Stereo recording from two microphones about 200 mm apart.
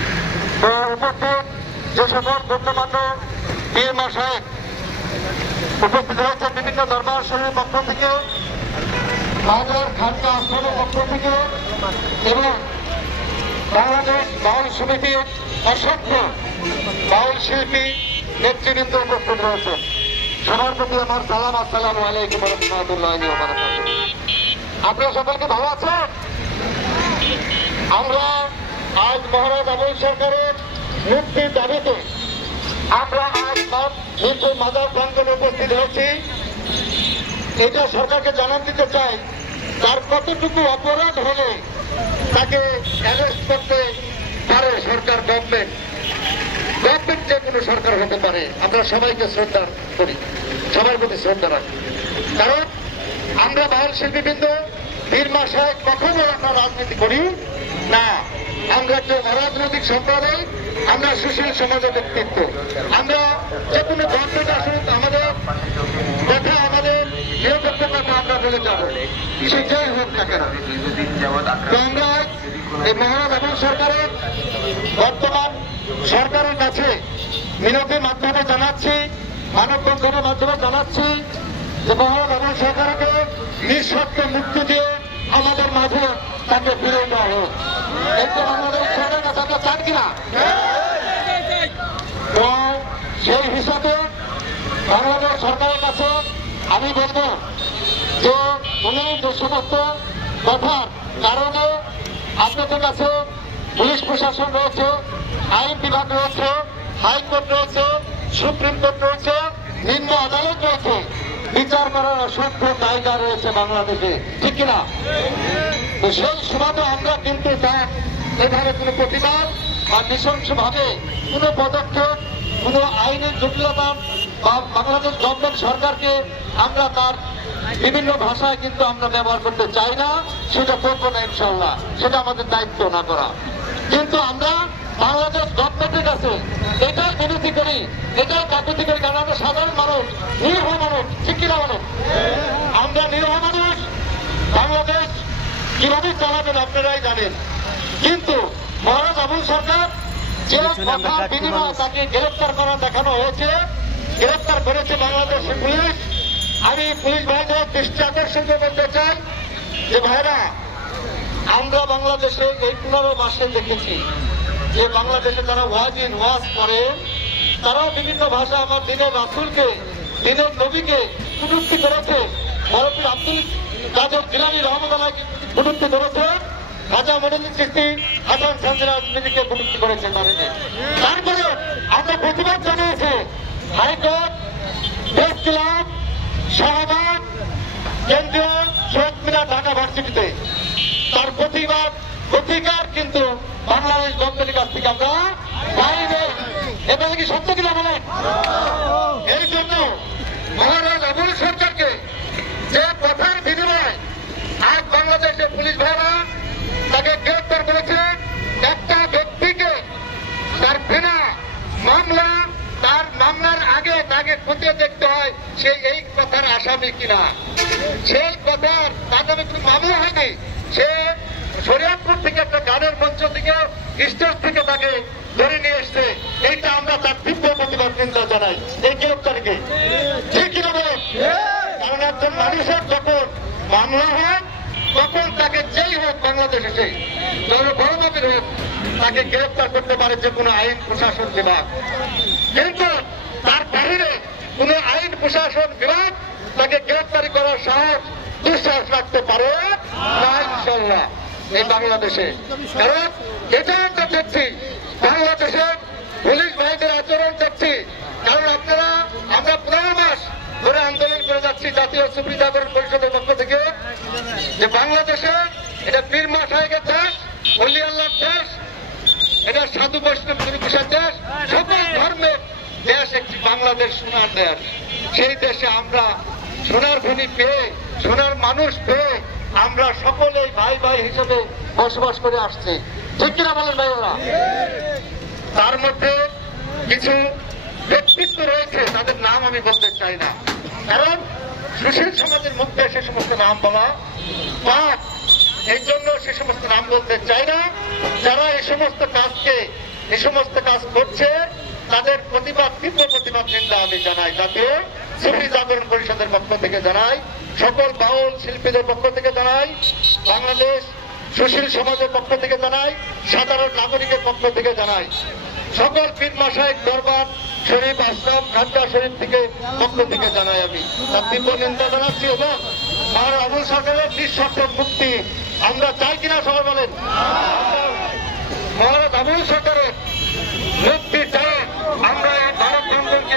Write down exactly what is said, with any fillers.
তো উপস্থিত যে সকল গণ্যমান্য পীর মাশায়েখ উপস্থিত হয়েছে বিভিন্ন দরবার শরীফের পক্ষ থেকে, হাজার খানকা আশ্রমের পক্ষ থেকে এবং বাংলাদেশ বাউল সমিতির অসংখ্য বাউল শিল্পী নেতৃবৃন্দ উপস্থিত রয়েছে। সবার প্রতি আমার সালাম, আসসালামু আলাইকুম ওয়া রাহমাতুল্লাহি ওয়া বারাকাতুহু। আপনারা সকলকে ভালো আছেন? আমরা আজ মহারাজ আবুল সরকারের মুক্তির দাবিতে আমরা আজ মিরপুর মাজার প্রাঙ্গণে উপস্থিত হয়েছি। এটা সরকারকে জানান দিতে চাই তার কতটুকু অপরাধ হলে তাকে অ্যারেস্ট করতে পারে সরকার, গভর্নমেন্ট গভর্নমেন্ট যে কোনো সরকার হতে পারে। আমরা সবাইকে শ্রদ্ধা করি, সবার প্রতি শ্রদ্ধা রাখি, কারণ আমরা বাউল শিল্পীবৃন্দ পীর মাশায়েখ কখনো আমরা রাজনীতি করি না। আমরা একটা অরাজনৈতিক সম্প্রদায়, আমরা সুশীল সমাজের ব্যক্তিত্ব। আমরা যে কোনো গভর্নমেন্ট আসুক আমাদের কথা, আমাদের নিরপেক্ষ কথা আমরা বলে যাবো, সে যাই হোক না কেন। তো আমরা এই মহারাজ আবুল সরকারের বর্তমান সরকারের কাছে মিনতির মাধ্যমে জানাচ্ছি, মানববন্ধনের মাধ্যমে জানাচ্ছি যে মহারাজ আবুল সরকারকে নিঃশর্ত মুক্তি দিয়ে আমাদের মাঝে তাকে ফিরে দেওয়া হোক। একটু আমাদের সরকারের কাছে আমরা চান কিনা? তো সেই হিসাবে বাংলাদেশ সরকারের কাছে আমি বলব যে উনি যে সমস্ত কথার কারণে আপনাদের কাছে পুলিশ প্রশাসন রয়েছে, আইন বিভাগ রয়েছে, হাইকোর্ট রয়েছে, সুপ্রিম কোর্ট রয়েছে, নিম্ন আদালত রয়েছে, বিচার করার অসংখ্য জায়গা রয়েছে বাংলাদেশে, ঠিক কিনা? তো সেই সময় আমরা কিন্তু তার এভাবে কোনো প্রতিবাদ বা নৃশংসভাবে কোনো পদক্ষেপ, কোনো আইনের জটিলতা বা বাংলাদেশ গভর্নমেন্ট সরকারকে আমরা তার বিভিন্ন ভাষায় কিন্তু আমরা ব্যবহার করতে চাই না, সেটা করবো না ইনশাল্লাহ, সেটা আমাদের দায়িত্ব না করা। কিন্তু আমরা বাংলাদেশ গভর্নমেন্টের কাছে এটাই বিনতি করি, এটাই কাকুতি করি, কারণ আমরা সাধারণ মানুষ, নিরীহ মানুষ, ঠিক কিনা মানুষ, আমরা নিরীহ মানুষ। বাংলাদেশ কিভাবে চালাবেন আপনারাই জানেন, কিন্তু মহারাজ আবুল সরকার যে কথা বিনিময়ে তাকে গ্রেফতার করা দেখানো হয়েছে, গ্রেফতার করেছে বাংলাদেশ পুলিশ। আমি পুলিশ ভাইদের দৃষ্টি আকর্ষণ করতে চাই যে ভাইরা, আমরা বাংলাদেশে এই পনেরো মাসে দেখেছি যে বাংলাদেশে যারা ওয়াজিন ওয়াজ করে তারাও বিভিন্ন ভাষা আমার দিনের রাসূলকে দিনের নবীকে কটূক্তি করেছে, মরফির আব্দুল কাদের জিলানী রহমতুল্লাহ কটূক্তি করেছে, খাজা মঈনুদ্দিন চিশতি হাসান সঞ্জনা নিজেকে কটূক্তি করেছেন। তারপরে আমরা প্রতিবাদ জানিয়েছি হাইকোর্ট, প্রেস ক্লাব, শাহবাগ, কেন্দ্রীয় শহীদ মিনার, ঢাকা ভার্সিটিতে তার প্রতিবাদ অধিকার কিন্তু বাংলাদেশ গভর্নমেন্টের কাছ থেকে আমরা পাইনি। এটা কি সত্য কিনা বলেন? এই জন্য মহারাজ আবুল সরকারকে যে কথার বিনিময়ে আজ বাংলাদেশের পুলিশ ভাইরা তাকে গ্রেফতার করেছে, একটা ব্যক্তিকে তার বিনা মামলা, তার মামলার আগে তাকে খুঁজে দেখতে হয় সে এই কথার আসামি কিনা। সেই কথার তার নামে কোনো মামলা হয়নি, সে শরীয়তপুর থেকে একটা গানের মঞ্চ থেকে স্টেজ থেকে তাকে ধরে নিয়ে এসছে। এইটা আমরা তার তীব্র প্রতিবাদ নিন্দা জানাই এই গ্রেফতারকে। ঠিক কিনা বলেন? কারণ একজন মানুষের যখন মামলা হয় তখন তাকে যেই হোক বাংলাদেশে সেই বড় মাপের হোক তাকে গ্রেফতার করতে পারে যে কোনো আইন প্রশাসন বিভাগ, কিন্তু তার বাহিরে কোন আইন প্রশাসন বিভাগ তাকে গ্রেফতারি করার সাহস দুঃসাহস রাখতে পারে না ইনশাল্লাহ এই বাংলাদেশে। কারণ এটা আমরা দেখছি বাংলাদেশের পুলিশ ভাইদের আচরণ দেখছি। কারণ আপনারা আমরা পনেরো মাস ধরে আন্দোলন করে যাচ্ছি জাতীয় সুবিধাকরণ পরিষদের পক্ষ থেকে যে বাংলাদেশে এটা পীর মা সাহেবের দেশ, অলি আল্লাহর দেশ, এটা সাধু বৈষ্ণব গুরুকুশের দেশ, সকল ধর্মের দেশ একটি বাংলাদেশ সোনার দেশ। সেই দেশে আমরা সোনার খনি পেয়ে, সোনার মানুষ পেয়ে আমরা সকলেই ভাই ভাই হিসেবে বসবাস করে আসছি। ঠিক কিনা বলেন ভাইরা? তার মধ্যে কিছু ব্যক্তিত্ব রয়েছে, তাদের নাম আমি বলতে চাই না, কারণ সুশীল সমাজের মধ্যে সে সমস্ত নাম বলা পাপ, এই জন্য সে সমস্ত নাম বলতে চাই না। যারা এই সমস্ত কাজকে এই সমস্ত কাজ করছে তাদের প্রতিবাদ, তীব্র প্রতিবাদ নিন্দা আমি জানাই, জাতীয় সুফি জাগরণ পরিষদের পক্ষ থেকে জানাই, সকল বাউল শিল্পীদের পক্ষ থেকে জানাই, বাংলাদেশ সুশীল সমাজের পক্ষ থেকে জানাই, সাধারণ নাগরিকের পক্ষ থেকে জানাই, সকল পীর মাশায়েখ দরবার শরীফ আশ্রম খানকা শরীফ থেকে পক্ষ থেকে জানাই আমি তার তীব্র নিন্দা জানাচ্ছি। এবং মহারাজ আবুল সরকারের নিঃশর্ত মুক্তি আমরা চাই কিনা সবাই বলেন? মহারাজ আবুল সরকারের মুক্তি চাই আমরা।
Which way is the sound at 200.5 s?
50° left (ahead or behind).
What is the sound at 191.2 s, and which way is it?
A man's voice, 35° left (ahead or behind).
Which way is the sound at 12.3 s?
30° left (ahead or behind).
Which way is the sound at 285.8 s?
50° left (ahead or behind).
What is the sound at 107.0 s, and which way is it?
A man's voice, 20° right (ahead or behind).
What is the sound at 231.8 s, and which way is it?
A man's voice, 40° left (ahead or behind).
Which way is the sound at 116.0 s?
30° left (ahead or behind).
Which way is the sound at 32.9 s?
10° left (ahead or behind).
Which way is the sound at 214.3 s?
65° left (ahead or behind).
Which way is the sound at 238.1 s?
55° left (ahead or behind).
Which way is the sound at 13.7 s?
35° left (ahead or behind).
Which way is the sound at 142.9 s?
35° left (ahead or behind).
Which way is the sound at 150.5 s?
20° left (ahead or behind).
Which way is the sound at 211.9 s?
65° left (ahead or behind).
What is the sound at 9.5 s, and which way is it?
A man's voice, 25° left (ahead or behind).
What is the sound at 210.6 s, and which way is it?
Vehicle, 60° left (ahead or behind).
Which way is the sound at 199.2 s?
40° left (ahead or behind).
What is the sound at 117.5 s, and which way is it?
A man's voice, 50° left (ahead or behind).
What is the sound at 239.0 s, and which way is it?
A man's voice, 50° left (ahead or behind).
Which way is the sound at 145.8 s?
30° left (ahead or behind).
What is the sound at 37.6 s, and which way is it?
A man's voice, 35° left (ahead or behind).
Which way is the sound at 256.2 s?
55° left (ahead or behind).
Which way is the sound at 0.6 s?
10° left (ahead or behind).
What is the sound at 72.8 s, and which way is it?
A man's voice, 55° left (ahead or behind).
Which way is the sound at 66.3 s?
45° left (ahead or behind).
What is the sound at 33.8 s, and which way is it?
A man's voice, 30° left (ahead or behind).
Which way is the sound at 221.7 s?
50° left (ahead or behind).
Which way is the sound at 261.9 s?
55° left (ahead or behind).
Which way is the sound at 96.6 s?
30° left (ahead or behind).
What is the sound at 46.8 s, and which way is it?
Speech, 50° left (ahead or behind).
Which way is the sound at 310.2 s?
45° left (ahead or behind).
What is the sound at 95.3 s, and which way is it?
Speech, 30° left (ahead or behind).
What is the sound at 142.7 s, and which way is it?
Speech, 35° left (ahead or behind).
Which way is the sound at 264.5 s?
55° left (ahead or behind).